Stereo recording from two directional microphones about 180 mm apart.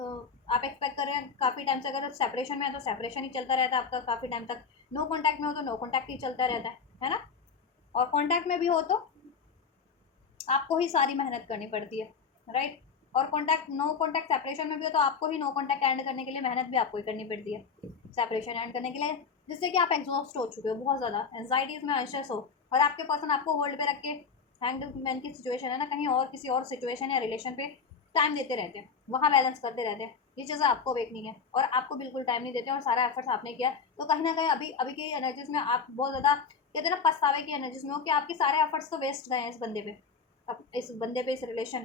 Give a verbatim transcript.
तो आप एक्सपेक्ट कर रहे हैं काफ़ी टाइम से, अगर तो सेपरेशन में है तो सेपरेशन ही चलता रहता है आपका काफ़ी टाइम तक, नो कॉन्टैक्ट में हो तो नो कॉन्टैक्ट ही चलता रहता है, है ना। और कॉन्टैक्ट में भी हो तो आपको ही सारी मेहनत करनी पड़ती है, राइट। और कॉन्टैक्ट नो कॉन्टैक्ट सेपरेशन में भी हो तो आपको ही नो कॉन्टैक्ट एंड करने के लिए मेहनत भी आपको ही करनी पड़ती है सेपरेशन एंड करने के लिए, जिससे कि आप एग्जॉस्ट हो चुके हो बहुत ज़्यादा, एंजाइटीज़ में अंशियस हो, और आपके पर्सन आपको होल्ड पे रख के, हैंग्ड मैन की सिचुएशन है ना, कहीं और किसी और सिचुएशन या रिलेशन पे टाइम देते रहते हैं, वहाँ बैलेंस करते रहते हैं। ये चीज़ें आपको देखनी है और आपको बिल्कुल टाइम नहीं देते और सारा एफर्ट्स आपने किया, तो कहीं ना कहीं अभी अभी की एनर्जीज में आप बहुत ज़्यादा कहते हैं ना पछतावे की एनर्जीज में हो कि आपके सारे एफर्ट्स तो वेस्ट गए हैं इस बंदे पे, इस बंदे पे, इस रिलेशन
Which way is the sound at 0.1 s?
30° left (ahead or behind).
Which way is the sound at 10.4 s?
35° left (ahead or behind).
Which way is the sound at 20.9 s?
25° left (ahead or behind).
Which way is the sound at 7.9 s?
40° left (ahead or behind).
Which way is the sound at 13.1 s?
30° left (ahead or behind).